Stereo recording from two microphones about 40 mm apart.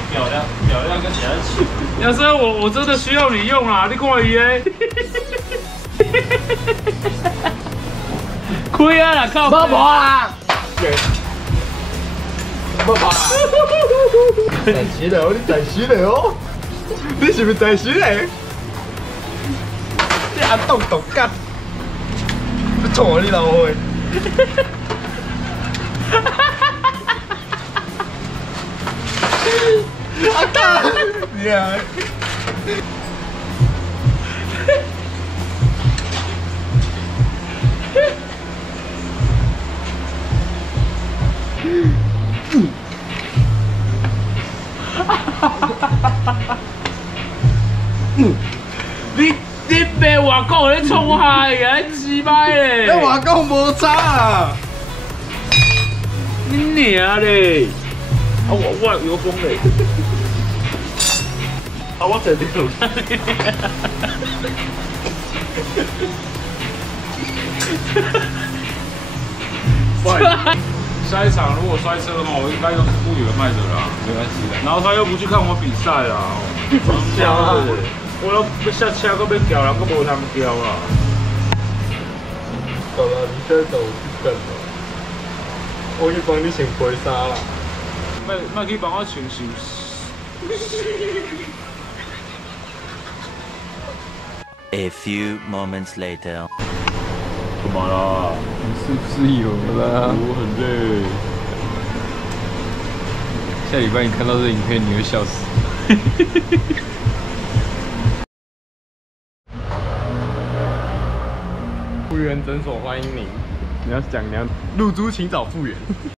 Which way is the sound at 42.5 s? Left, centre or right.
Centre.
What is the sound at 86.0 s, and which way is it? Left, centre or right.
Speech, centre.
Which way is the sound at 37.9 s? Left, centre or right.
Left.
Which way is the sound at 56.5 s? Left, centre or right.
Left.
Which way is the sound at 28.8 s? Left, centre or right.
Centre.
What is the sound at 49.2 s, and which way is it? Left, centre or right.
A man's voice, left.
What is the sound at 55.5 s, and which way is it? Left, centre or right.
Music, centre.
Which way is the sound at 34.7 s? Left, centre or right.
Left.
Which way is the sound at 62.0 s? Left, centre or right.
Left.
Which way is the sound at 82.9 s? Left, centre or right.
Centre.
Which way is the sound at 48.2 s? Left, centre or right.
Centre.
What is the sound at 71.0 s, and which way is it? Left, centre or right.
Speech, centre.